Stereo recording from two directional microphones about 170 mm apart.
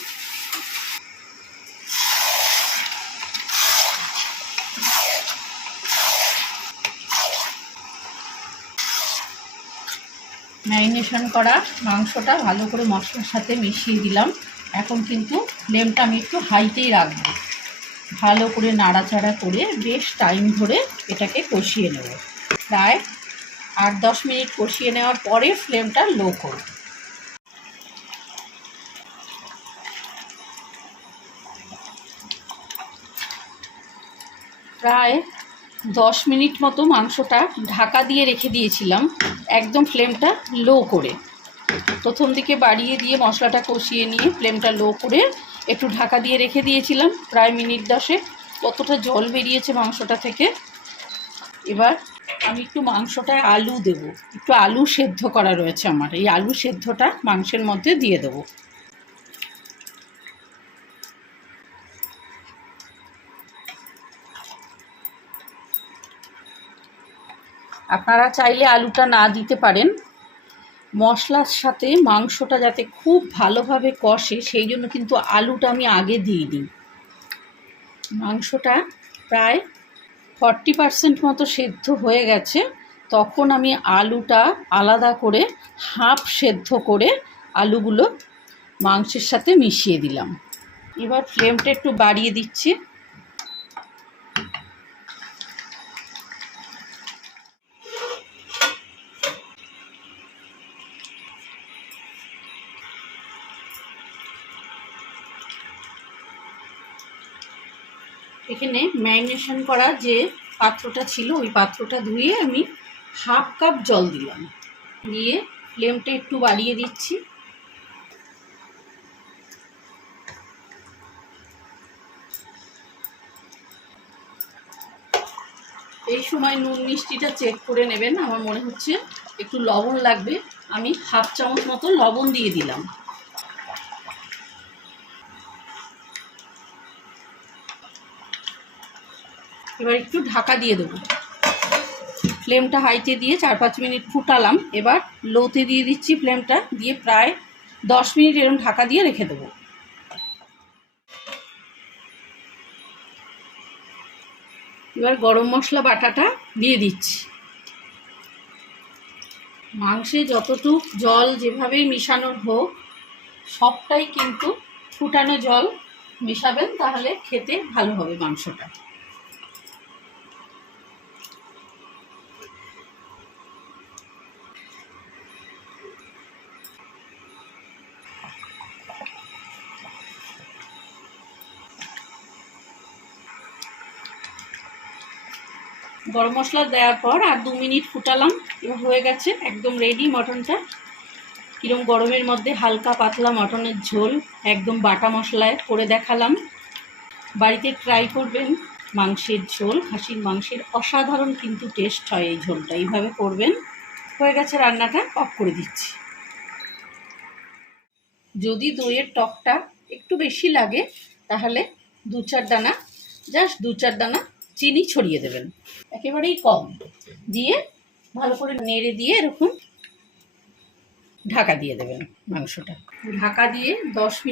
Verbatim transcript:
Marination করা মাংসটা ভালো করে মশলার সাথে মিশিয়ে দিলাম। এখন কিন্তু ফ্লেমটা আমি একটু হাইতেই রাখবো। ভালো করে নাড়াচাড়া করে বেশ টাইম ধরে এটাকে কষিয়ে নেব। প্রায় আট দশ মিনিট কষিয়ে নেওয়ার পরে ফ্লেমটা লো করব। প্রায় দশ মিনিট মতো মাংসটা ঢাকা দিয়ে রেখে দিয়েছিলাম, একদম ফ্লেমটা লো করে। প্রথম দিকে বাড়িয়ে দিয়ে মশলাটা কষিয়ে নিয়ে ফ্লেমটা লো করে একটু ঢাকা দিয়ে রেখে দিয়েছিলাম প্রায় মিনিট দশে। কতটা জল বেরিয়েছে মাংসটা থেকে। এবার আমি একটু মাংসটায় আলু দেব, একটু আলু সেদ্ধ করা রয়েছে আমার, এই আলু সেদ্ধটা মাংসের মধ্যে দিয়ে দেব। আপনারা চাইলে আলুটা না দিতে পারেন। মশলার সাথে মাংসটা যাতে খুব ভালোভাবে কষে সেই জন্য কিন্তু আলুটা আমি আগে দিয়ে দিই। মাংসটা প্রায় ফর্টি পারসেন্ট মতো সেদ্ধ হয়ে গেছে, তখন আমি আলুটা আলাদা করে হাফ সেদ্ধ করে আলুগুলো মাংসের সাথে মিশিয়ে দিলাম। এবার ফ্লেমটা একটু বাড়িয়ে দিচ্ছি। এখানে ম্যারিনেশন করা যে পাত্রটা ছিল ওই পাত্রটা ধুয়ে আমি হাফ কাপ জল দিলাম, দিয়ে ফ্লেমটা একটু বাড়িয়ে দিচ্ছি। এই সময় নুন মিষ্টিটা চেক করে নেবেন। আমার মনে হচ্ছে একটু লবণ লাগবে, আমি হাফ চামচ মতো লবণ দিয়ে দিলাম। এবার একটু ঢাকা দিয়ে দেবো। ফ্লেমটা হাইতে দিয়ে চার পাঁচ মিনিট ফুটালাম, এবার লোতে দিয়ে দিচ্ছি ফ্লেমটা, দিয়ে প্রায় দশ মিনিট এরকম ঢাকা দিয়ে রেখে দেবো। এবার গরম মশলা বাটাটা দিয়ে দিচ্ছি। মাংসে যতটুক জল যেভাবেই মিশানোর হোক সবটাই কিন্তু ফুটানো জল মেশাবেন, তাহলে খেতে ভালো হবে মাংসটা। গরম মশলা দেওয়ার পর আর দু মিনিট ফুটালাম, এবার হয়ে গেছে একদম রেডি মটনটা। কিরম গরমের মধ্যে হালকা পাতলা মটনের ঝোল একদম বাটা মশলায় করে দেখালাম। বাড়িতে ট্রাই করবেন। মাংসের ঝোল, খাসির মাংসের অসাধারণ কিন্তু টেস্ট হয় এই ঝোলটা, এইভাবে করবেন। হয়ে গেছে রান্নাটা, অফ করে দিচ্ছি। যদি দইয়ের টকটা একটু বেশি লাগে তাহলে দু চার দানা জাস্ট দু চার দানা চিনি ছড়িয়ে দেবেন, একেবারেই কম দিয়ে ভালো করে নেড়ে দিয়ে এরকম ঢাকা দিয়ে দেবেন। মাংসটা ঢাকা দিয়ে দশ মিনিট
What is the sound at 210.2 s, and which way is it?
Speech, 50° left (ahead or behind).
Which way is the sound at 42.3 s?
50° left (ahead or behind).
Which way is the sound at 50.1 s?
50° left (ahead or behind).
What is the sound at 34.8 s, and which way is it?
Speech, 40° left (ahead or behind).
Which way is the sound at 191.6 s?
40° left (ahead or behind).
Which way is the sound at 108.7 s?
35° left (ahead or behind).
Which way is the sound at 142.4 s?
35° left (ahead or behind).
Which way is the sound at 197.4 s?
40° left (ahead or behind).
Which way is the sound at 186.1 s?
45° left (ahead or behind).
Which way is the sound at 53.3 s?
50° left (ahead or behind).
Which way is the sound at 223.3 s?
50° left (ahead or behind).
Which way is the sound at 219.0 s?
50° left (ahead or behind).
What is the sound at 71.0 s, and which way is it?
Speech, 35° left (ahead or behind).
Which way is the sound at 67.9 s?
20° left (ahead or behind).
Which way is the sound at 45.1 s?
50° left (ahead or behind).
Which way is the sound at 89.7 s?
30° left (ahead or behind).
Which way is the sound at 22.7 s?
30° left (ahead or behind).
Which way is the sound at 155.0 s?
45° left (ahead or behind).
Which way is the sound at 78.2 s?
50° left (ahead or behind).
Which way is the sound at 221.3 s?
45° left (ahead or behind).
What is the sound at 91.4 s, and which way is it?
Speech, 45° left (ahead or behind).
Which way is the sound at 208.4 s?
45° left (ahead or behind).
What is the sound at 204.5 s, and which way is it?
Speech, 40° left (ahead or behind).